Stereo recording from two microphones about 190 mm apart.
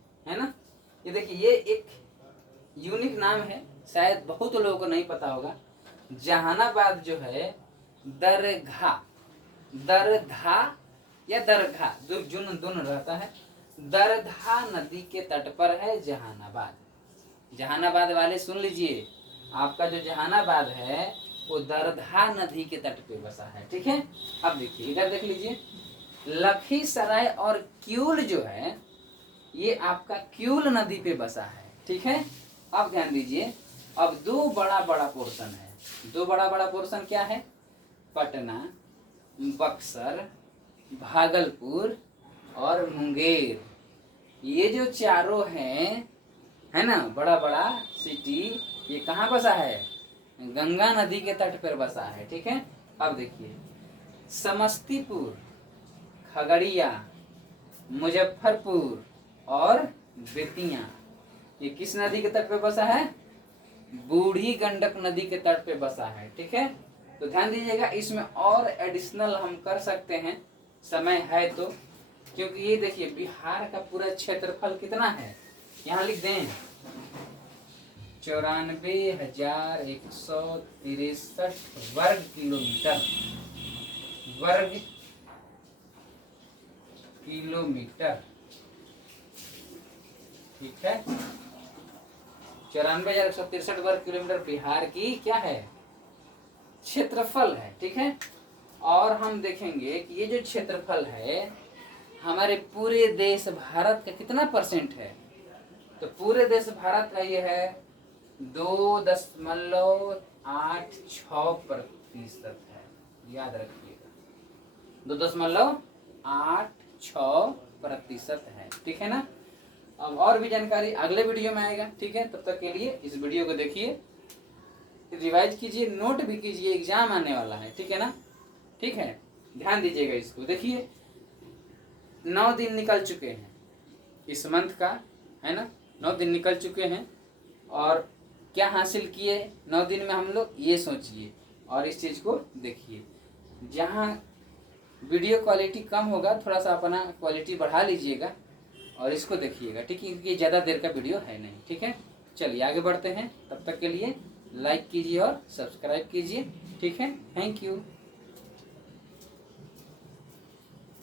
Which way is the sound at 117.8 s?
25° right (ahead or behind).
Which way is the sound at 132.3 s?
15° right (ahead or behind).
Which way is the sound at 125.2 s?
25° right (ahead or behind).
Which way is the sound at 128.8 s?
30° right (ahead or behind).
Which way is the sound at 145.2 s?
25° right (ahead or behind).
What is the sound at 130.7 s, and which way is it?
Speech, 30° right (ahead or behind).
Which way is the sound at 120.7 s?
25° right (ahead or behind).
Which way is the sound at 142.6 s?
25° right (ahead or behind).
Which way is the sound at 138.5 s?
25° right (ahead or behind).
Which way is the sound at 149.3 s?
30° right (ahead or behind).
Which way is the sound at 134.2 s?
15° right (ahead or behind).